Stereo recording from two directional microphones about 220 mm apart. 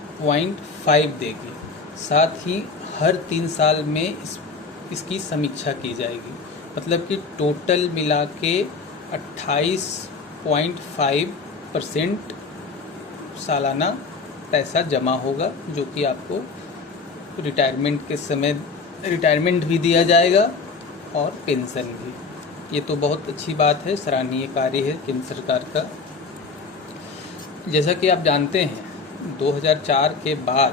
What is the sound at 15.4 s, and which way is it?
Speech, 30° left (ahead or behind).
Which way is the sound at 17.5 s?
30° left (ahead or behind).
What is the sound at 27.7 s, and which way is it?
Speech, 30° left (ahead or behind).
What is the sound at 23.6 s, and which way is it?
Speech, 30° left (ahead or behind).